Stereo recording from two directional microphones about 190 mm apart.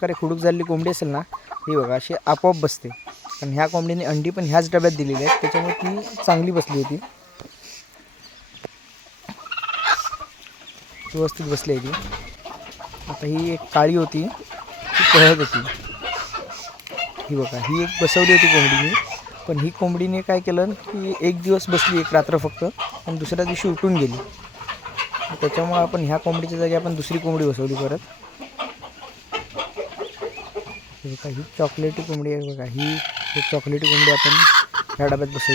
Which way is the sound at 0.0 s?
5° left (ahead or behind).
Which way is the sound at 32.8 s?
25° right (ahead or behind).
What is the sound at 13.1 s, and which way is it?
Speech, 10° left (ahead or behind).